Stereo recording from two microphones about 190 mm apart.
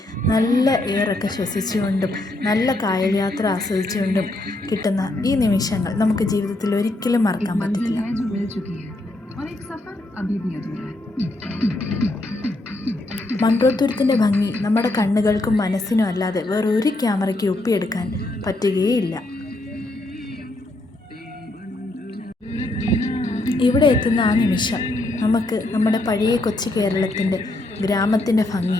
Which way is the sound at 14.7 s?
15° left (ahead or behind).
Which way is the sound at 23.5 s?
25° left (ahead or behind).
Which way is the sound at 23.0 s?
40° left (ahead or behind).